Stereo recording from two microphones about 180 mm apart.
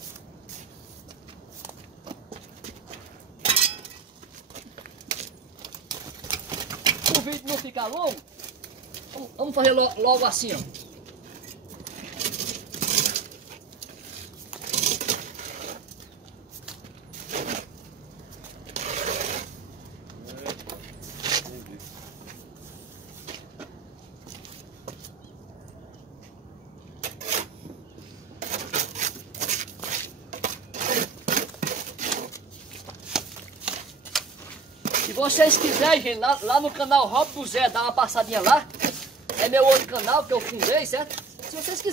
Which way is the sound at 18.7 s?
40° right (ahead or behind).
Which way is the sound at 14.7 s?
40° right (ahead or behind).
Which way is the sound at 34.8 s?
45° right (ahead or behind).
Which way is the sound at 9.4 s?
40° right (ahead or behind).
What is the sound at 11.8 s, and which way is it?
Coin, 40° right (ahead or behind).